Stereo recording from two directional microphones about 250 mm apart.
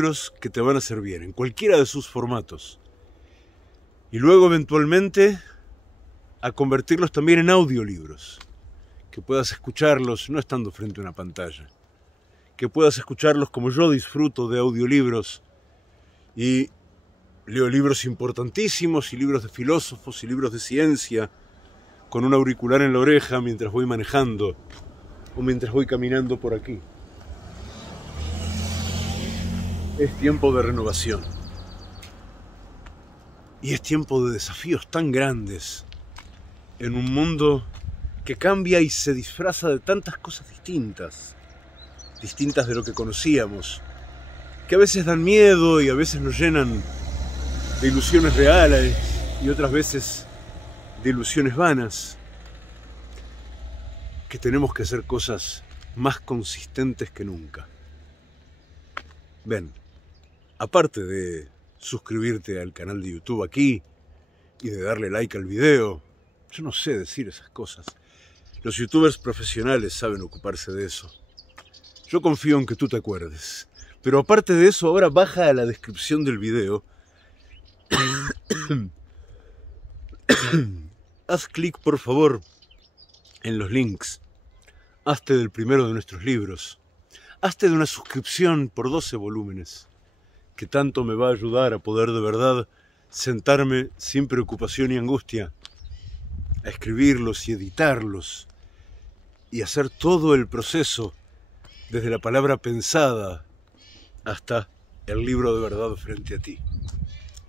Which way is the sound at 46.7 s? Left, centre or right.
Centre.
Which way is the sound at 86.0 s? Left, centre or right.
Centre.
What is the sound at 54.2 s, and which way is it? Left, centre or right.
Speech, centre.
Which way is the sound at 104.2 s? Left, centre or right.
Centre.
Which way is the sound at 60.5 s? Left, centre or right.
Centre.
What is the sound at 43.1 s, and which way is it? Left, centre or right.
Speech, centre.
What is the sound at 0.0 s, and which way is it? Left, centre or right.
Speech, centre.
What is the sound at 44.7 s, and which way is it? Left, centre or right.
Speech, centre.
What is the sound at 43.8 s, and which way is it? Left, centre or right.
Vehicle, centre.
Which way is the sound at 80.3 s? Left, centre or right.
Centre.